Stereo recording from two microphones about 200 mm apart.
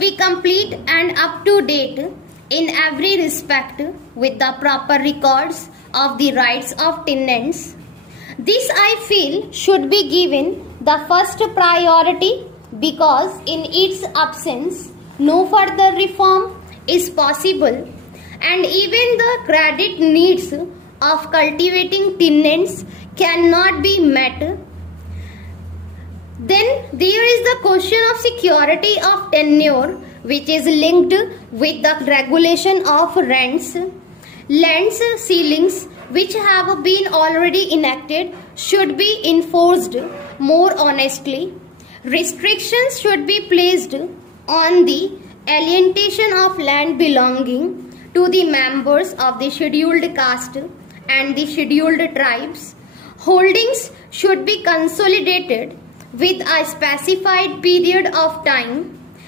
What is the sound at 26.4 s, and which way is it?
A child's voice, 50° left (ahead or behind).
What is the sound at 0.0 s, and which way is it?
A woman's voice, 55° left (ahead or behind).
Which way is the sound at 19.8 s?
45° left (ahead or behind).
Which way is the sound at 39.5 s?
30° left (ahead or behind).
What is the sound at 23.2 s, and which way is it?
A child's voice, 45° left (ahead or behind).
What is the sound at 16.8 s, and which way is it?
A woman's voice, 45° left (ahead or behind).